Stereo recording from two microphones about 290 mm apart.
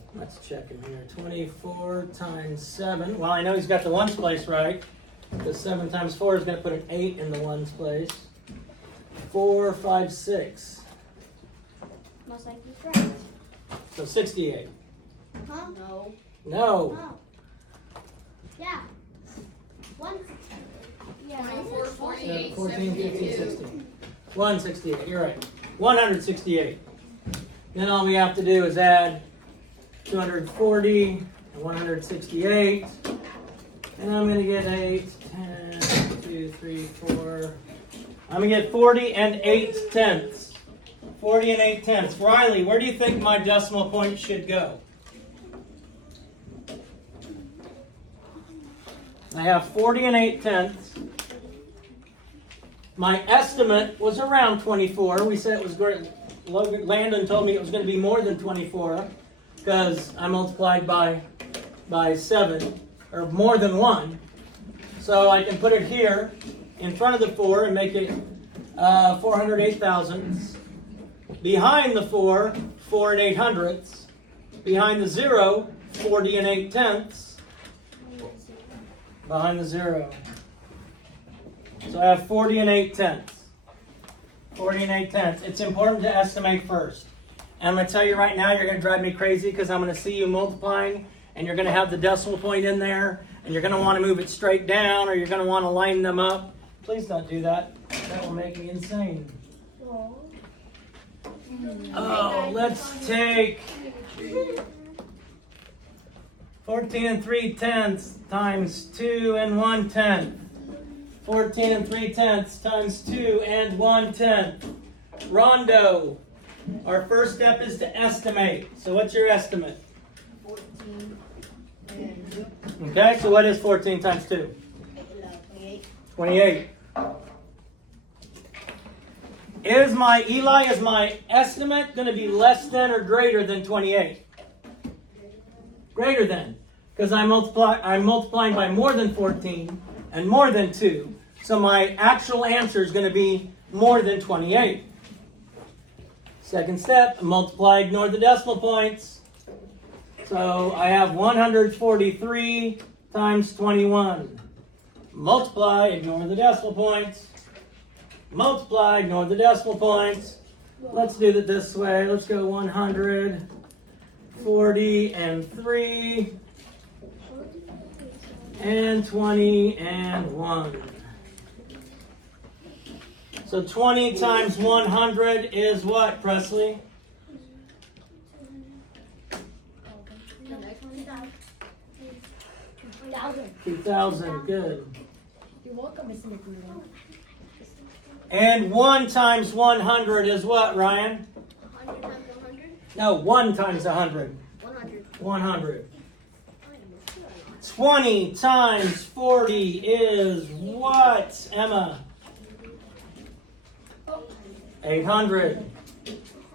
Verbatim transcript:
Let's check him here. twenty-four times seven. Well, I know he's got the ones place right. The seven times four is going to put an eight in the ones place. four, five, six. Most likely correct. So sixty-eight. Huh? No. No. No. Yeah. One sixty-eight. Yeah. twenty-four, forty-eight, fourteen, fifteen, sixteen. one sixty-eight. You're right. one hundred sixty-eight. Then all we have to do is add two hundred forty and one hundred sixty-eight. And I'm going to get eight, ten, two, three, four. I'm going to get forty and eight tenths. forty and eight tenths. Riley, where do you think my decimal point should go? I have forty and eight tenths. My estimate was around twenty-four. We said it was great. Logan, Landon told me it was going to be more than twenty-four because I multiplied by, by seven, or more than one. So I can put it here in front of the four and make it uh, four hundred eight thousandths. Behind the four, four and eight hundredths. Behind the zero, forty and eight tenths. Behind the zero. So I have forty and eight tenths. forty and eight tenths. It's important to estimate first. And I'm going to tell you right now, you're going to drive me crazy because I'm going to see you multiplying and you're going to have the decimal point in there and you're going to want to move it straight down or you're going to want to line them up. Please don't do that. That will make me insane. Oh, let's take fourteen and three tenths times two and one tenth. fourteen and three tenths times two and one tenth. Rondo. Our first step is to estimate. So what's your estimate? fourteen and two. Okay, so what is fourteen times two? twenty-eight. twenty-eight. Is my, Eli, is my estimate going to be less than or greater than twenty-eight? Greater than. Because I multiply, I'm multiplying by more than fourteen and more than two. So my actual answer is going to be more than twenty-eight. Second step, multiply, ignore the decimal points. So I have one hundred forty-three times twenty-one. Multiply, ignore the decimal points. Multiply, ignore the decimal points. Let's do it this way. Let's go one hundred forty and three and twenty and one. So twenty times one hundred is what, Presley? two thousand, good. You're welcome, Mister McGrew. And one times one hundred is what, Ryan? one hundred times one hundred? No, one times one hundred. one hundred. one hundred. twenty times forty is what, Emma? eight hundred.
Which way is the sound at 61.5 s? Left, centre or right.
Centre.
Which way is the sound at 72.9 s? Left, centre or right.
Centre.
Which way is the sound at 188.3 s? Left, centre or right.
Centre.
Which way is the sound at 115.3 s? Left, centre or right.
Right.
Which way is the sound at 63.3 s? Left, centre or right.
Centre.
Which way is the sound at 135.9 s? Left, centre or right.
Centre.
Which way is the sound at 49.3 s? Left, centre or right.
Centre.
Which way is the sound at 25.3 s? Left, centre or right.
Centre.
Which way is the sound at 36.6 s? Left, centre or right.
Centre.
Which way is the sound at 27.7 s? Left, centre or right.
Centre.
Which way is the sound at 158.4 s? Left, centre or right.
Right.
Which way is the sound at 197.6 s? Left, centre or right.
Centre.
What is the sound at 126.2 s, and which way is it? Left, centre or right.
A man's voice, centre.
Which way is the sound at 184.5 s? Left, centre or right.
Centre.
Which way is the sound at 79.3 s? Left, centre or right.
Centre.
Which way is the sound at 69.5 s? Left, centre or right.
Centre.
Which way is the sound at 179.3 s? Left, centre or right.
Right.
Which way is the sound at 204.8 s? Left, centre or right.
Centre.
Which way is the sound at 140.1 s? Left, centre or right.
Centre.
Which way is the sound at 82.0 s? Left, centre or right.
Centre.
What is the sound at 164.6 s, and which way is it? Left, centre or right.
Speech, centre.